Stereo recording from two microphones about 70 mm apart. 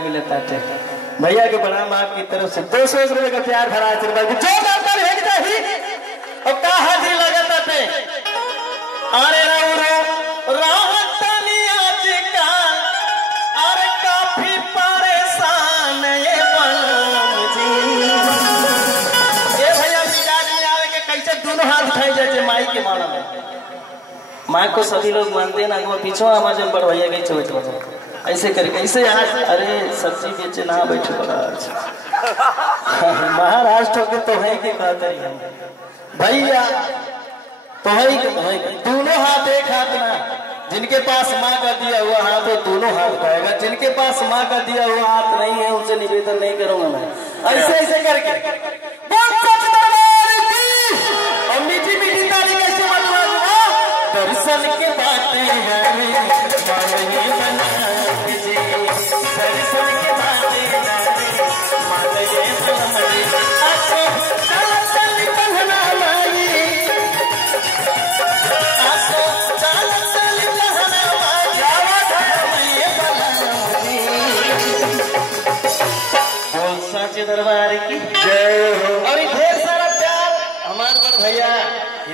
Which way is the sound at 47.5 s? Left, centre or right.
Left.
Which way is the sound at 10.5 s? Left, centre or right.
Left.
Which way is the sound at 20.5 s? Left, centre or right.
Left.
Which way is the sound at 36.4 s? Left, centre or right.
Left.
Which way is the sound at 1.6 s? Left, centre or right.
Left.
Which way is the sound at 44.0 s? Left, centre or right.
Left.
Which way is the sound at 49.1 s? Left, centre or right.
Left.